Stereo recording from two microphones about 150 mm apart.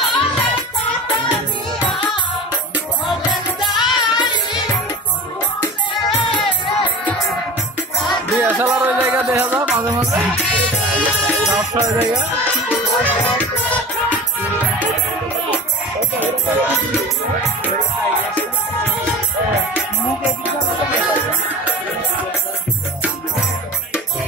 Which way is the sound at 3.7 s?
30° left (ahead or behind).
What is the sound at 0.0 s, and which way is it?
Music, centre (ahead or behind).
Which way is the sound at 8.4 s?
10° right (ahead or behind).